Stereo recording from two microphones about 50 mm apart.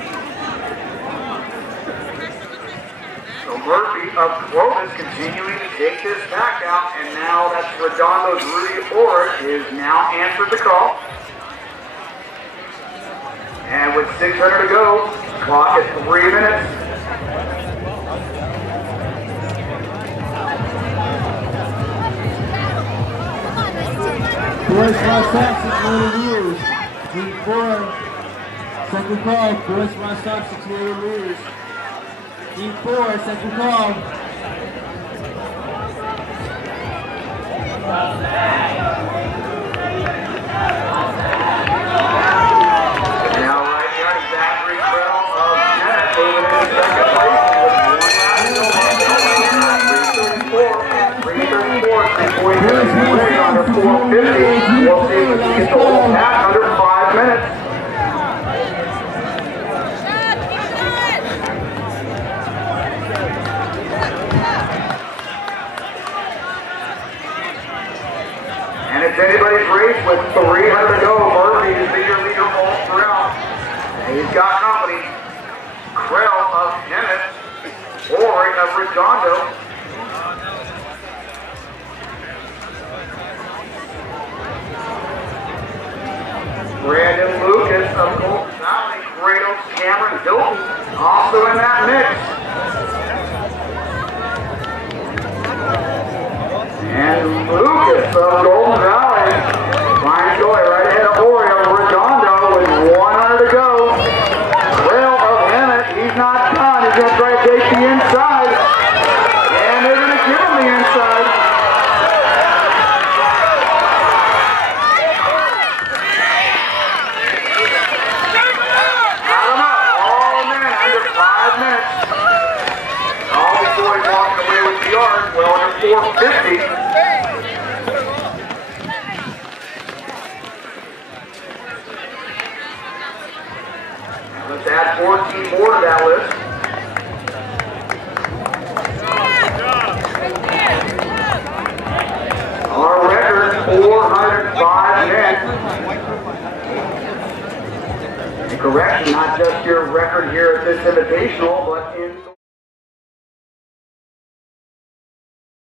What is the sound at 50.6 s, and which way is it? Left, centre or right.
Run, left.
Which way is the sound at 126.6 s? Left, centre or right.
Left.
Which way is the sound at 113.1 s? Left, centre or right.
Left.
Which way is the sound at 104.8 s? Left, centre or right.
Left.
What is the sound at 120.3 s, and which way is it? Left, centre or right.
Run, left.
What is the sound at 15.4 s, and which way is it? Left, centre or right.
A man's voice, left.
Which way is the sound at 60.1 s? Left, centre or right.
Left.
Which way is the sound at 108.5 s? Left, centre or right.
Left.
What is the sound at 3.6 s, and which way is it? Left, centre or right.
A man's voice, centre.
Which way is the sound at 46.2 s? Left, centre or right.
Left.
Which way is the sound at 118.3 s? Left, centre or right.
Left.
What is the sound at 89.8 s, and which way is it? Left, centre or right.
Speech, left.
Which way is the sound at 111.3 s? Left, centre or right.
Left.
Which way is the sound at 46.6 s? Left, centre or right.
Left.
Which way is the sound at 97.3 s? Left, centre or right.
Left.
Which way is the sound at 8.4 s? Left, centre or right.
Left.